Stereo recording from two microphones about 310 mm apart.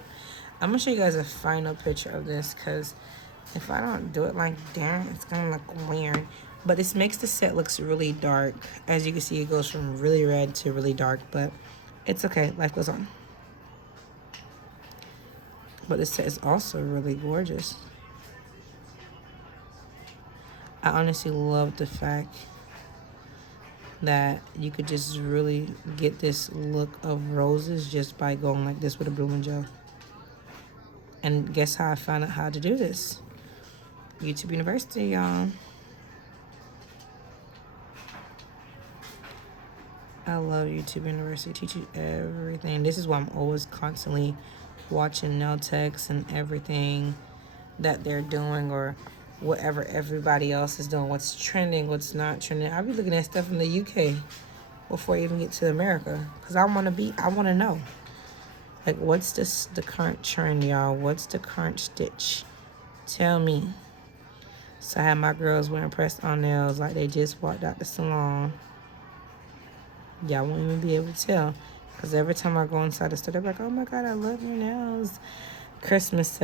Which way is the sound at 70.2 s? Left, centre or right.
Centre.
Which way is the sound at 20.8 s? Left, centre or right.
Right.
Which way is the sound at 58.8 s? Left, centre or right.
Centre.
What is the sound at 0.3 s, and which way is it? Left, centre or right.
A woman's voice, centre.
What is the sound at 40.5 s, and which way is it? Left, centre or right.
Speech, right.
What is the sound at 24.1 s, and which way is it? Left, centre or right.
Speech, centre.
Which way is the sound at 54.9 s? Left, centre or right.
Centre.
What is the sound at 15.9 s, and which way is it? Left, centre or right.
Speech, right.